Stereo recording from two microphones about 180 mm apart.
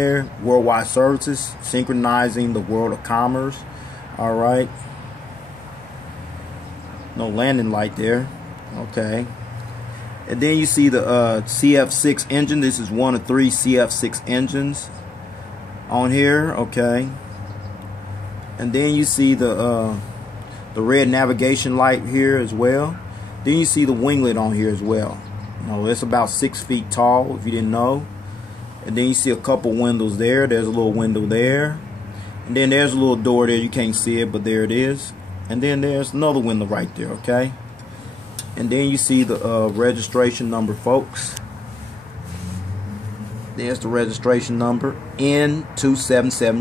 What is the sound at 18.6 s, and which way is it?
Speech, 20° left (ahead or behind).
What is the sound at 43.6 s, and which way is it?
Speech, centre (ahead or behind).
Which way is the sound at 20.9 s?
20° left (ahead or behind).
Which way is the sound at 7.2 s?
25° left (ahead or behind).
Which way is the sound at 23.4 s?
25° left (ahead or behind).